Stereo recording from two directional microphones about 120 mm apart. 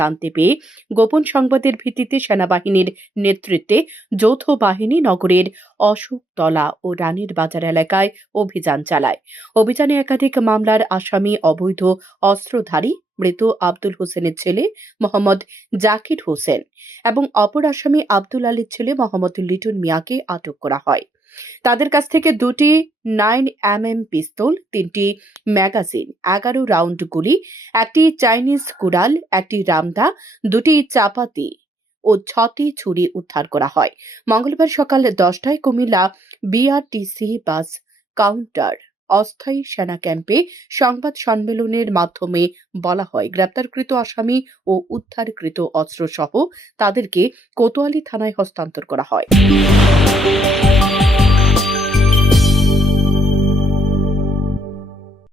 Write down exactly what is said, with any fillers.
জানতে পেয়ে গোপন সংবাদের ভিত্তিতে সেনাবাহিনীর নেতৃত্বে যৌথ বাহিনী নগরের অশোকতলা ও রানীর বাজার এলাকায় অভিযান চালায়। অভিযানে একাধিক মামলার আসামি অবৈধ অস্ত্রধারী মৃত আব্দুল হোসেনের ছেলে মোহাম্মদ জাকির হোসেন এবং অপর আসামি আব্দুল আলীর ছেলে মোহাম্মদ লিটন মিয়াকে আটক করা হয়। তাদের কাছ থেকে দুটি নাইন এম এম পিস্তল, তিনটি ম্যাগাজিন, এগারো রাউন্ড গুলি, একটি চাইনিজ কুড়াল, একটি রামদা, দুটি চাপাতি ও ছটি ছুরি উদ্ধার করা হয়। মঙ্গলবার সকাল দশটায় কুমিল্লা বিআরটিসি বাস কাউন্টার অস্থায়ী সেনা ক্যাম্পে সংবাদ সম্মেলনের মাধ্যমে বলা হয়, গ্রেপ্তারকৃত আসামি ও উদ্ধারকৃত অস্ত্র সহ তাদেরকে কোতোয়ালি থানায় হস্তান্তর করা হয়।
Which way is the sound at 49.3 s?
Centre (ahead or behind).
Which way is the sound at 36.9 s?
30° right (ahead or behind).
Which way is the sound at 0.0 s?
15° right (ahead or behind).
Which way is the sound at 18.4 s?
25° right (ahead or behind).